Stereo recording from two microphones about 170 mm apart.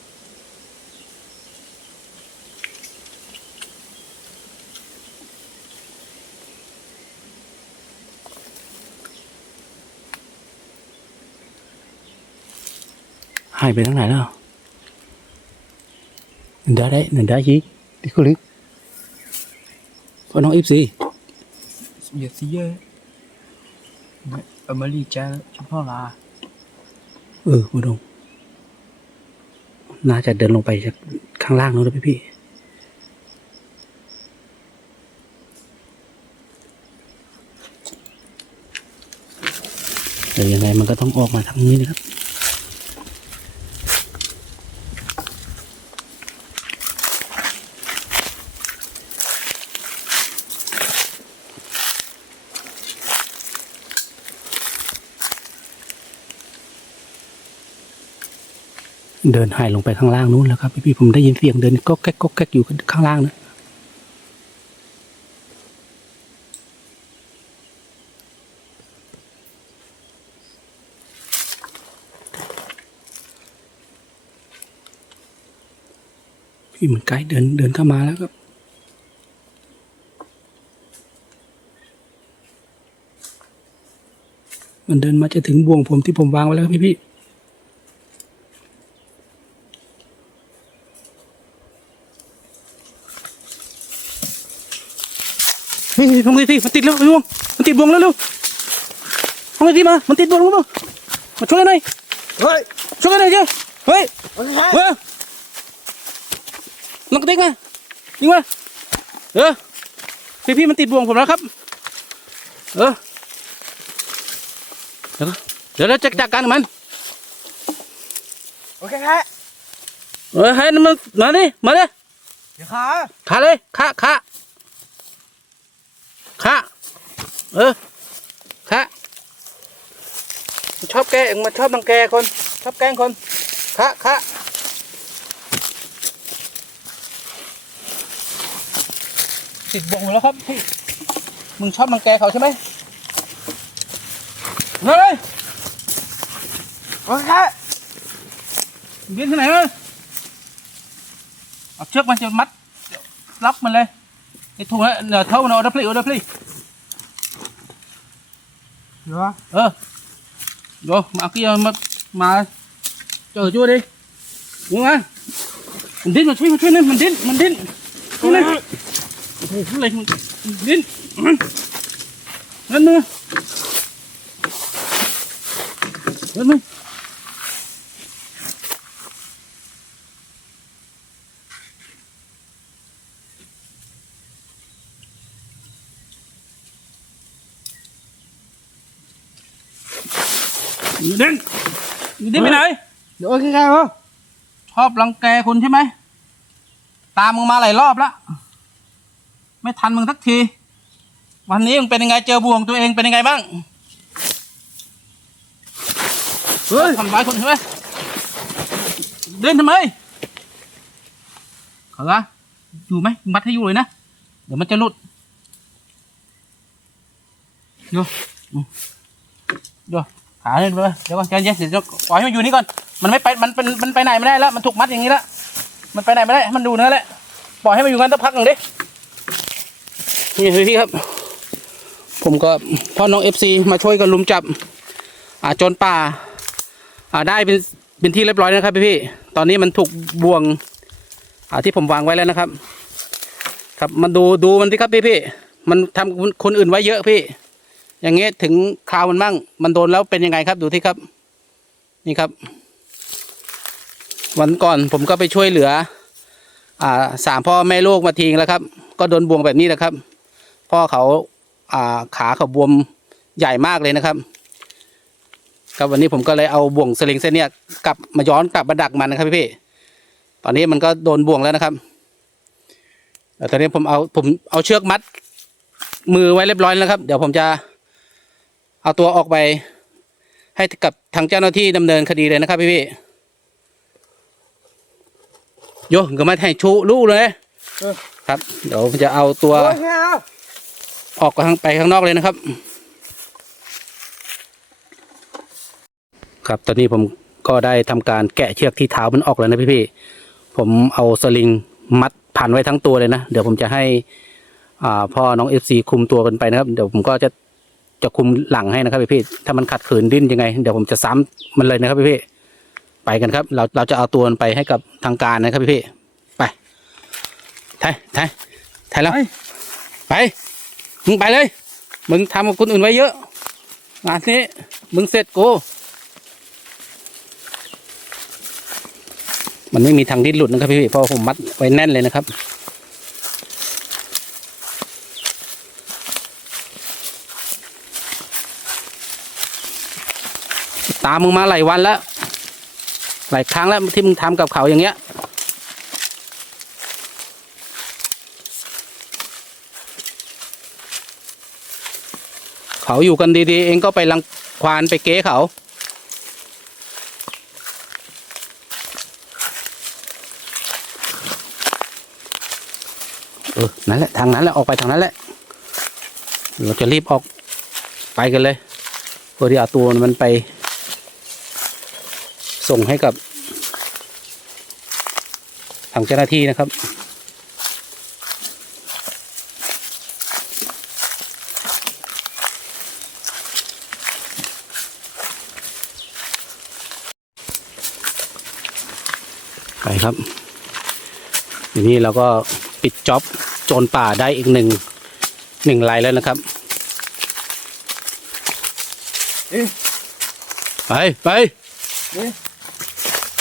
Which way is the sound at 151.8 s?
10° right (ahead or behind).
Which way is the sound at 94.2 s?
30° left (ahead or behind).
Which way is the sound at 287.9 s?
Centre (ahead or behind).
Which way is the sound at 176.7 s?
Centre (ahead or behind).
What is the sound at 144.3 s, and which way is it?
Horse, centre (ahead or behind).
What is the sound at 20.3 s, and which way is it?
Speech, 30° right (ahead or behind).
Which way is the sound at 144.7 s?
5° right (ahead or behind).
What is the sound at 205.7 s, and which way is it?
Snake, centre (ahead or behind).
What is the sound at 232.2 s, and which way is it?
Speech, 25° right (ahead or behind).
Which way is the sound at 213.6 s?
5° right (ahead or behind).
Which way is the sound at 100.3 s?
20° right (ahead or behind).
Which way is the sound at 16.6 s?
25° right (ahead or behind).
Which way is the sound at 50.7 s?
5° left (ahead or behind).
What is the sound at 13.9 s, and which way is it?
Speech, 15° right (ahead or behind).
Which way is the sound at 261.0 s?
Centre (ahead or behind).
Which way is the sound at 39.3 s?
5° right (ahead or behind).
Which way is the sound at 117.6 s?
50° left (ahead or behind).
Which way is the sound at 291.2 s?
Centre (ahead or behind).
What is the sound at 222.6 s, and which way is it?
Speech, 15° right (ahead or behind).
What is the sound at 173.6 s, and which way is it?
Zipper, 10° left (ahead or behind).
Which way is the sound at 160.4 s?
10° left (ahead or behind).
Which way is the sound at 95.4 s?
20° left (ahead or behind).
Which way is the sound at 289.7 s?
20° left (ahead or behind).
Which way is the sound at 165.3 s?
Centre (ahead or behind).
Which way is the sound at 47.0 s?
15° left (ahead or behind).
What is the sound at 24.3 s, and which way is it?
Speech, 10° left (ahead or behind).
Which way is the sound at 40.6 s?
35° right (ahead or behind).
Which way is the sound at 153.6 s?
10° right (ahead or behind).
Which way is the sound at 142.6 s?
40° left (ahead or behind).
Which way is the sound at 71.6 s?
5° right (ahead or behind).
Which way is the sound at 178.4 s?
10° right (ahead or behind).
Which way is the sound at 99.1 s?
Centre (ahead or behind).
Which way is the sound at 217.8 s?
5° left (ahead or behind).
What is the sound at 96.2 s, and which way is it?
Speech, 5° left (ahead or behind).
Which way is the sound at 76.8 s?
Centre (ahead or behind).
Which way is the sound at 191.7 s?
5° right (ahead or behind).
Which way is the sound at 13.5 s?
10° right (ahead or behind).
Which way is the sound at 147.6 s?
15° right (ahead or behind).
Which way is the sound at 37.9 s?
30° right (ahead or behind).